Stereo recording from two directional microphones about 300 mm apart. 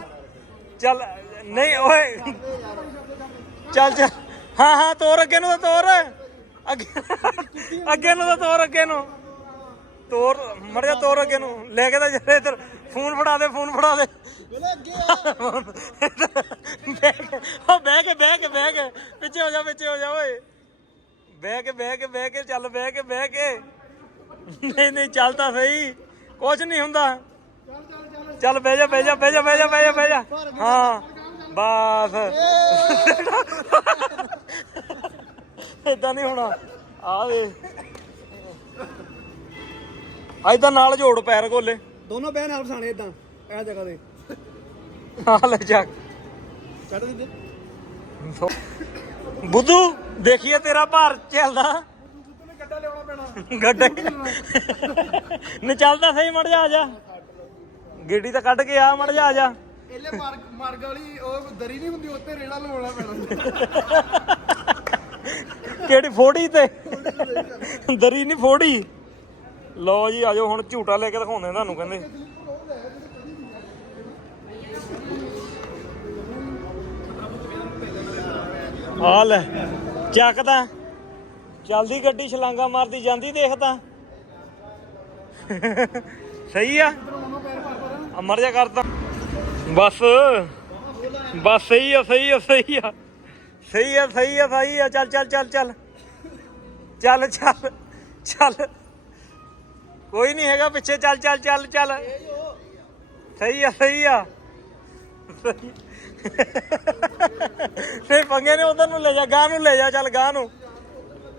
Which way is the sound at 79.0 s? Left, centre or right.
Centre.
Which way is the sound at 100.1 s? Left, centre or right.
Centre.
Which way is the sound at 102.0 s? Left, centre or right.
Left.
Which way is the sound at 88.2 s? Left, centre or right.
Centre.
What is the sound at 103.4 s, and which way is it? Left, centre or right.
Speech, centre.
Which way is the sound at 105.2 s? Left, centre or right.
Centre.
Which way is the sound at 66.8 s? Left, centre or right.
Centre.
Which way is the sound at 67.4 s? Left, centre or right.
Centre.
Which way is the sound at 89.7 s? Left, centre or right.
Centre.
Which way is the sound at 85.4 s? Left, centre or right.
Centre.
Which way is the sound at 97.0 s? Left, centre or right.
Centre.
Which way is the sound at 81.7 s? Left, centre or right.
Centre.